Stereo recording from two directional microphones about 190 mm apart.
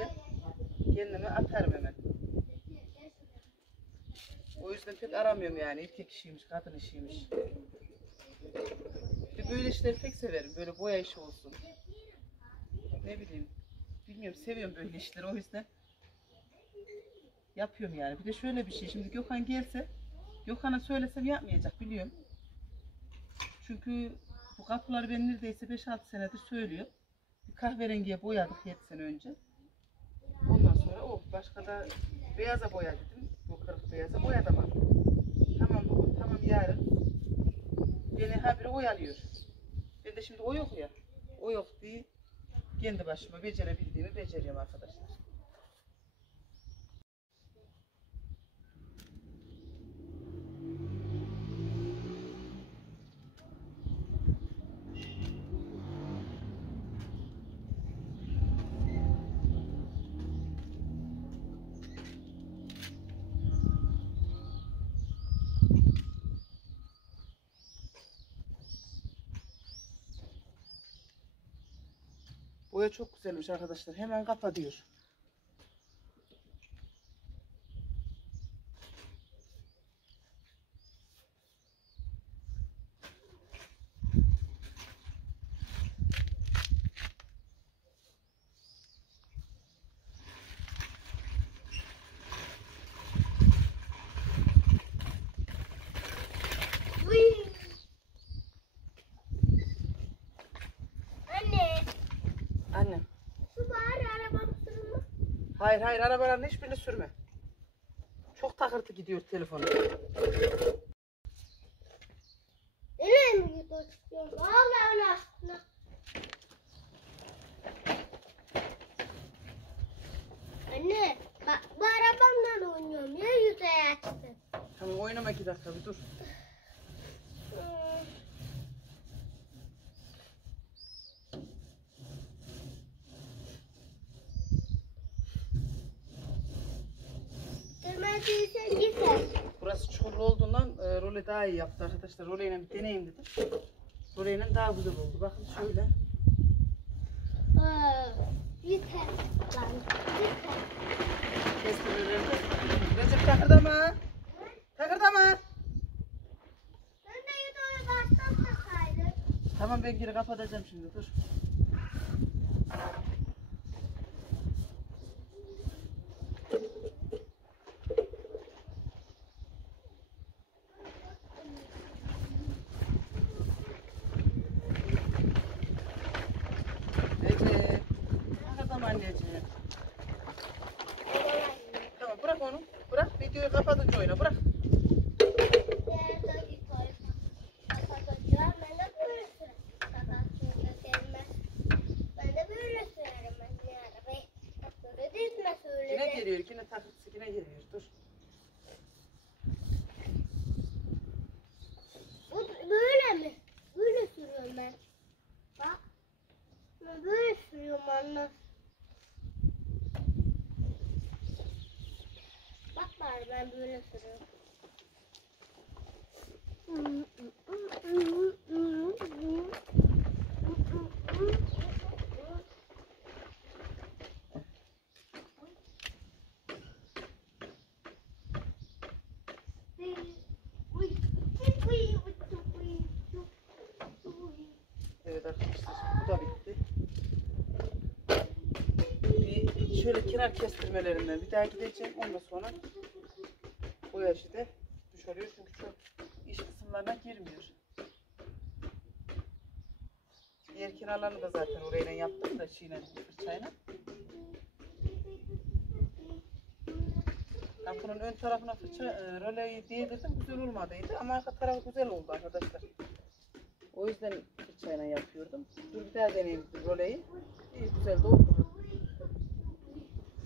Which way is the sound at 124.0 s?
10° right (ahead or behind).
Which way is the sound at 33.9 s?
5° right (ahead or behind).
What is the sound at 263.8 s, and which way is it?
Speech, 5° right (ahead or behind).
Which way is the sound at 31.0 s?
5° right (ahead or behind).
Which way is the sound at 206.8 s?
50° left (ahead or behind).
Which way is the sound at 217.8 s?
10° left (ahead or behind).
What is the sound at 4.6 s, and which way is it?
Speech, centre (ahead or behind).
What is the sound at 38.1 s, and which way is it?
A man's voice, centre (ahead or behind).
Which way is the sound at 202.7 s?
50° left (ahead or behind).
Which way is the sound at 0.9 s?
5° right (ahead or behind).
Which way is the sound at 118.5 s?
40° left (ahead or behind).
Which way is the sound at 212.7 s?
50° left (ahead or behind).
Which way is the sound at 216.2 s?
30° left (ahead or behind).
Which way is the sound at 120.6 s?
50° left (ahead or behind).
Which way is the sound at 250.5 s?
10° right (ahead or behind).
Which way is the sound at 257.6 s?
10° right (ahead or behind).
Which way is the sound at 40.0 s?
Centre (ahead or behind).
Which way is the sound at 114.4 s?
40° left (ahead or behind).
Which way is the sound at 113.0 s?
50° left (ahead or behind).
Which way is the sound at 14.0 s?
Centre (ahead or behind).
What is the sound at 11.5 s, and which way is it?
Child singing, 10° right (ahead or behind).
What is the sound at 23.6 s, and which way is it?
A man's voice, centre (ahead or behind).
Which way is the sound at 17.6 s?
Centre (ahead or behind).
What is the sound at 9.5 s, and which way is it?
Speech, 5° right (ahead or behind).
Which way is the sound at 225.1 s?
5° left (ahead or behind).